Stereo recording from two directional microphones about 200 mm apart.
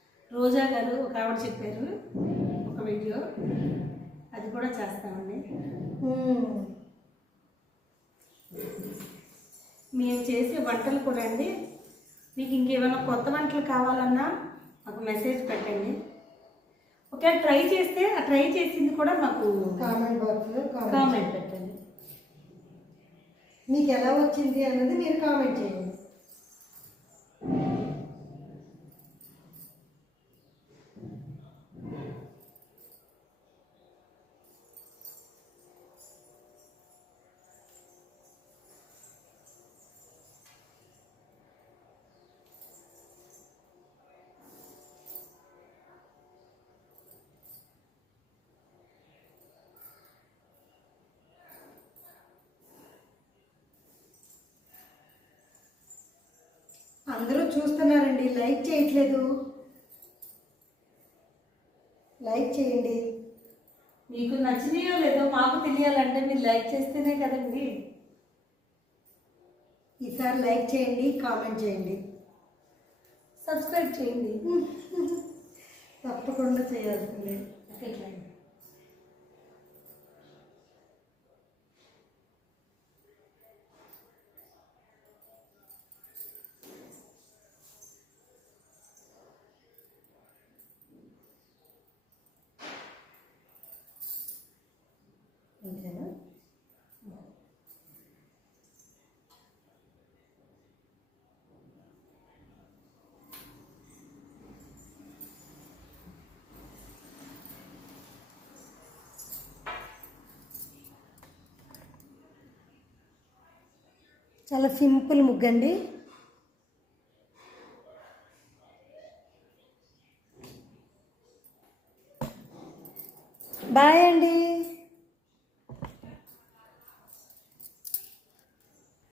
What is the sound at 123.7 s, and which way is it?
Child singing, 10° left (ahead or behind).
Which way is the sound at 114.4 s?
15° left (ahead or behind).